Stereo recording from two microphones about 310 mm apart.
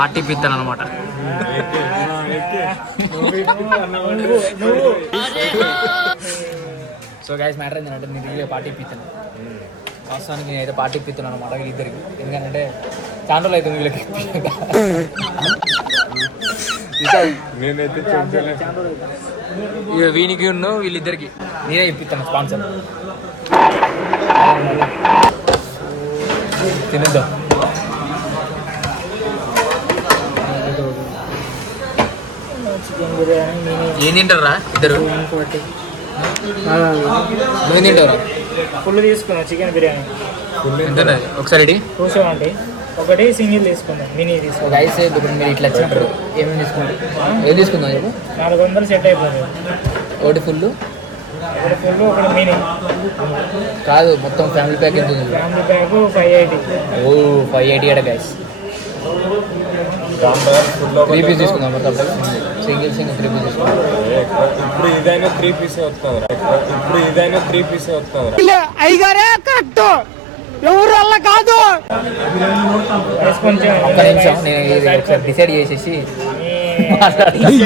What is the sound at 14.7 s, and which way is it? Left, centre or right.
Speech, centre.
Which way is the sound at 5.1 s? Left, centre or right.
Centre.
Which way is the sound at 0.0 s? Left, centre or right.
Centre.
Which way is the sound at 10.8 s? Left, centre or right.
Centre.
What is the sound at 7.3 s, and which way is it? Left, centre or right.
Speech, right.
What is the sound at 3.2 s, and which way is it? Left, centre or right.
Speech, centre.